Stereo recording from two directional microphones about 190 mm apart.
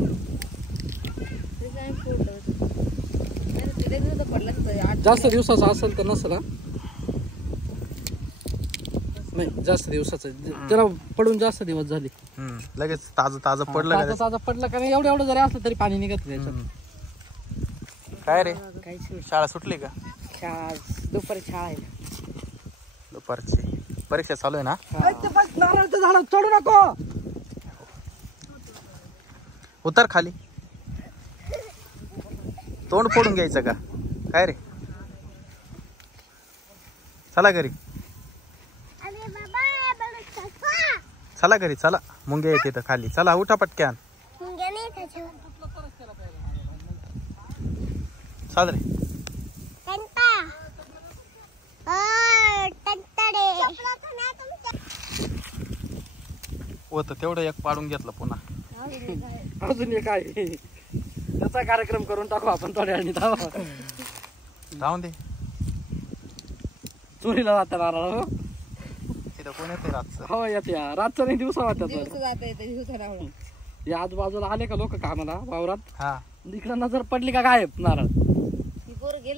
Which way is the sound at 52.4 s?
20° right (ahead or behind).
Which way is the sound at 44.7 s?
Centre (ahead or behind).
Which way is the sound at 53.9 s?
35° right (ahead or behind).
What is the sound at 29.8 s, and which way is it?
Speech, 20° right (ahead or behind).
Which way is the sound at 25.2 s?
60° right (ahead or behind).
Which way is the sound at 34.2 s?
15° right (ahead or behind).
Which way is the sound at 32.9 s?
20° right (ahead or behind).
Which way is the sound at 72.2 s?
45° right (ahead or behind).